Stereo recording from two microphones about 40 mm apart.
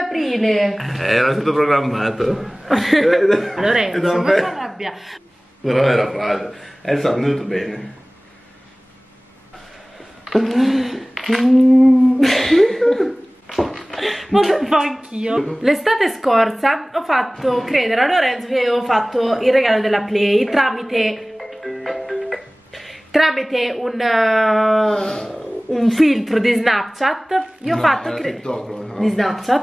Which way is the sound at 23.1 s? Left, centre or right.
Centre.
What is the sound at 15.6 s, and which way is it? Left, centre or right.
Speech, centre.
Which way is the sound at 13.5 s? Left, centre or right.
Centre.